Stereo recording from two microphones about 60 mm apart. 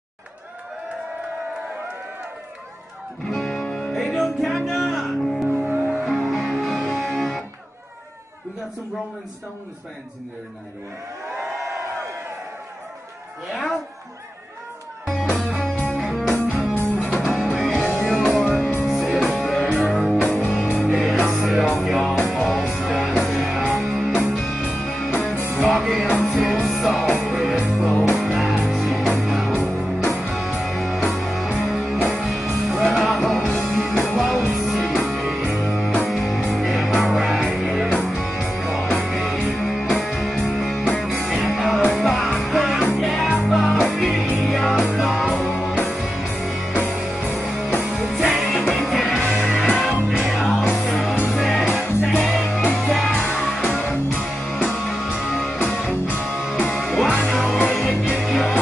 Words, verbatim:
How you doing, Camden? We got some Rolling Stones fans in there tonight, right? Yeah? Talking to a song with both that you know. But I hope you won't see me in my ragged body. And the thought I'll never be alone. Take me down, little Susan, take me down. I know you get your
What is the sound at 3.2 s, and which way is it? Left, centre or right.
Music, centre.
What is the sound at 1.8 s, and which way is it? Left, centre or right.
Run, right.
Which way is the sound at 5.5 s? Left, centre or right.
Right.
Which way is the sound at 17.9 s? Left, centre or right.
Centre.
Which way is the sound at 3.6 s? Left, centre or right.
Left.